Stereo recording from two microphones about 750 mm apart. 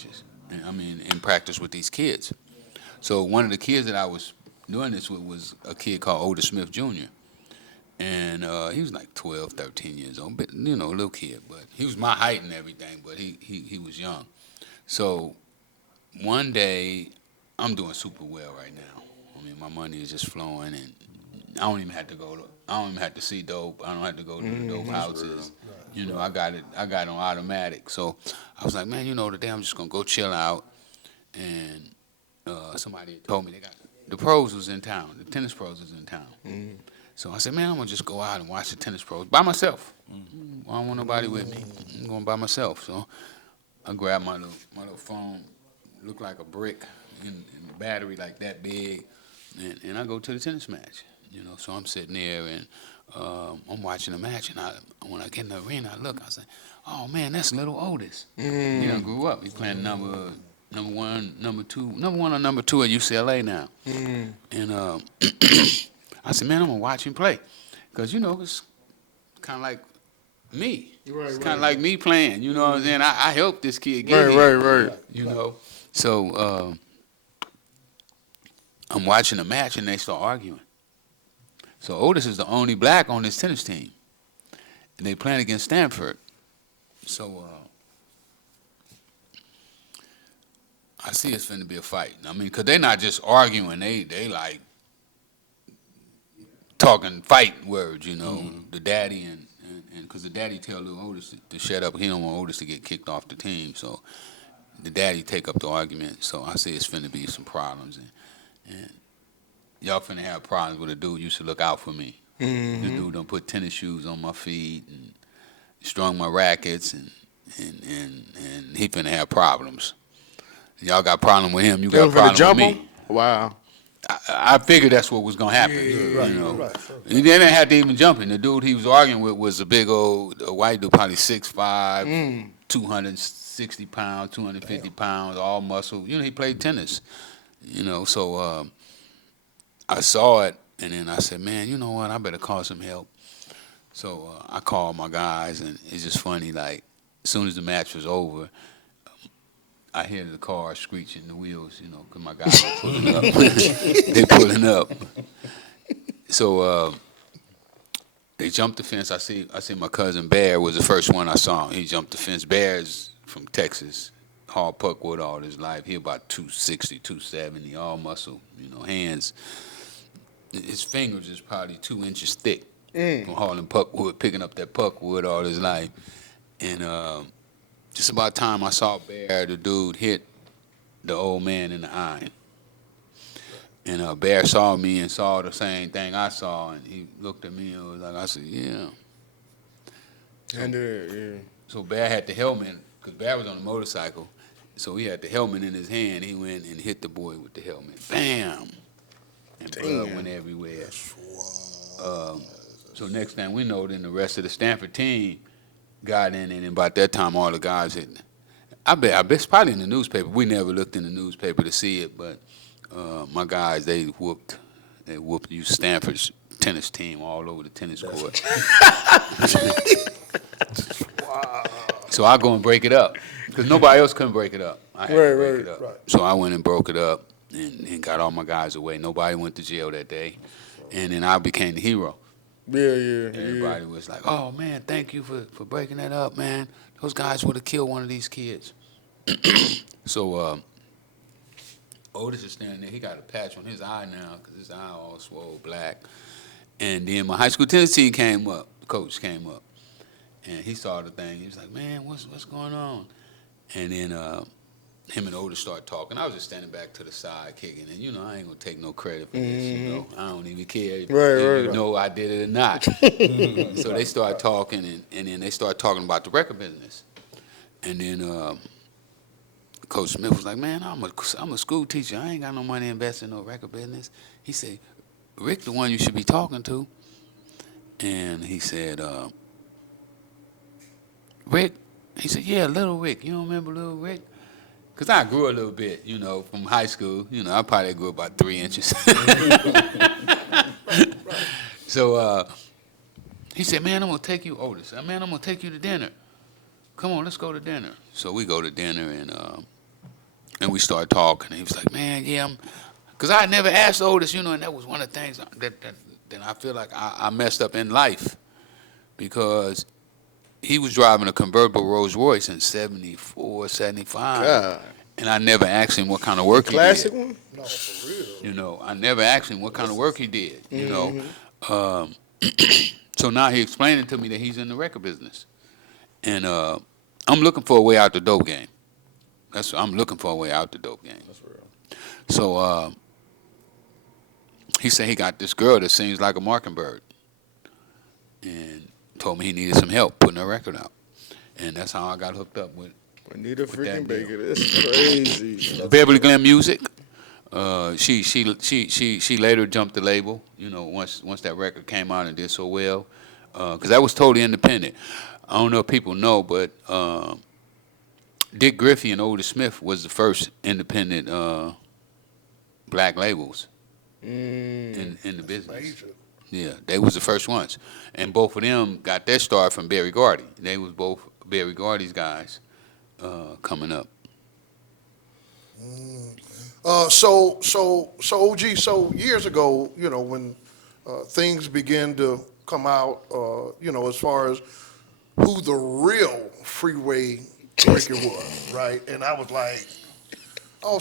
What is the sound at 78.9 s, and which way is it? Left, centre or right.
Speech, right.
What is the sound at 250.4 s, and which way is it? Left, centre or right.
Speech, right.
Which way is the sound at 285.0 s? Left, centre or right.
Right.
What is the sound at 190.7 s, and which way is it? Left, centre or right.
Speech, left.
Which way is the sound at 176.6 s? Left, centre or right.
Right.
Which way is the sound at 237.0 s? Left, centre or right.
Right.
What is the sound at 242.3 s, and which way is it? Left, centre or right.
Speech, right.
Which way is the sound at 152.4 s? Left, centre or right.
Left.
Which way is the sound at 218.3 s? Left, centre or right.
Left.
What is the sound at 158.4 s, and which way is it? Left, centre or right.
Speech, right.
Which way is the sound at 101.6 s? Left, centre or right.
Right.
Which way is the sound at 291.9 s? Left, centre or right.
Right.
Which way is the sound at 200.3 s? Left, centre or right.
Right.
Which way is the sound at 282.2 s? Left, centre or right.
Right.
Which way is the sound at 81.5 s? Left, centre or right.
Right.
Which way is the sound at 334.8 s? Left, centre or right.
Right.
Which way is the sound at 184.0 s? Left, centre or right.
Right.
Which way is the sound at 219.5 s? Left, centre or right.
Right.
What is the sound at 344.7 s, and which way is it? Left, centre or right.
Grunt, right.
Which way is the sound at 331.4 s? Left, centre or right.
Left.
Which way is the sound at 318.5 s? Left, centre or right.
Right.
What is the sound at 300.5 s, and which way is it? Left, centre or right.
Speech, right.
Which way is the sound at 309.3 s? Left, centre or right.
Right.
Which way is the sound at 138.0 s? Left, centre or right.
Right.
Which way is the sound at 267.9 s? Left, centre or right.
Right.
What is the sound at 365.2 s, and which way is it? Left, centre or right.
Speech, right.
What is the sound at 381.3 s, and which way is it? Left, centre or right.
Speech, right.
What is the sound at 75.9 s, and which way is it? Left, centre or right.
Speech, right.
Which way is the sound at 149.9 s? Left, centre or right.
Right.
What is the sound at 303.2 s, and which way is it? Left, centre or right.
A man's voice, right.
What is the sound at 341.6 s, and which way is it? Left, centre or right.
Speech, right.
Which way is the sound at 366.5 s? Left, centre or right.
Right.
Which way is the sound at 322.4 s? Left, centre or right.
Right.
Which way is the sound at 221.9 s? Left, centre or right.
Left.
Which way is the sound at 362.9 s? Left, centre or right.
Right.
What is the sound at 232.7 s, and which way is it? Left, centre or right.
Speech, left.